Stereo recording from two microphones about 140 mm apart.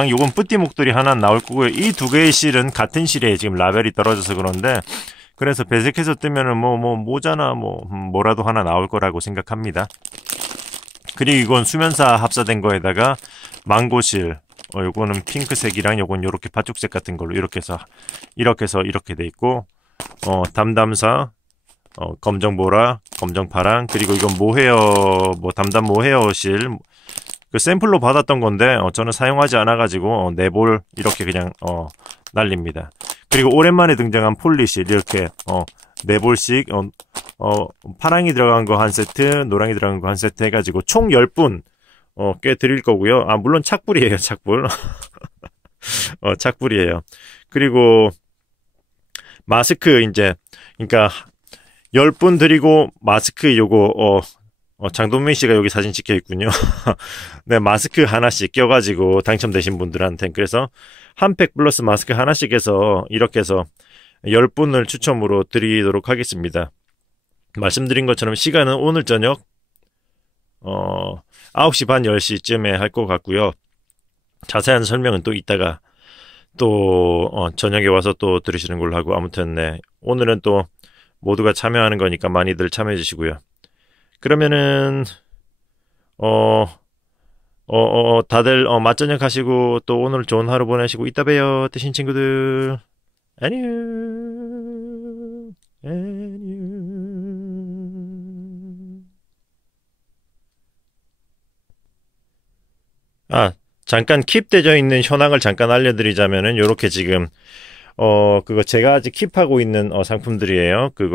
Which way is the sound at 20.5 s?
Centre (ahead or behind).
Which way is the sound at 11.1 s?
Centre (ahead or behind).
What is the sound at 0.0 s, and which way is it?
Speech, 5° left (ahead or behind).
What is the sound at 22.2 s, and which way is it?
Speech, centre (ahead or behind).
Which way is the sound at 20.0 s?
15° left (ahead or behind).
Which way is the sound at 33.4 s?
10° left (ahead or behind).